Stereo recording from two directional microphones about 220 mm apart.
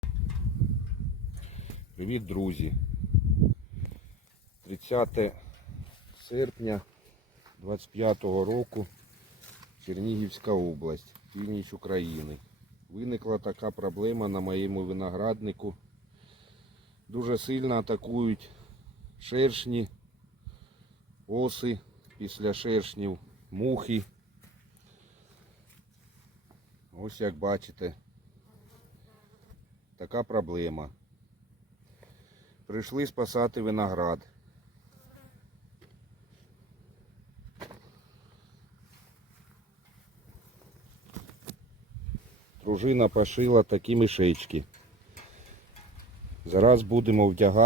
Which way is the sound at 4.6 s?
30° left (ahead or behind).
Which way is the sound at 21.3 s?
25° right (ahead or behind).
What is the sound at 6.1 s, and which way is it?
Speech, 20° left (ahead or behind).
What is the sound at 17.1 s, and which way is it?
Speech, 20° right (ahead or behind).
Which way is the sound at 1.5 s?
30° left (ahead or behind).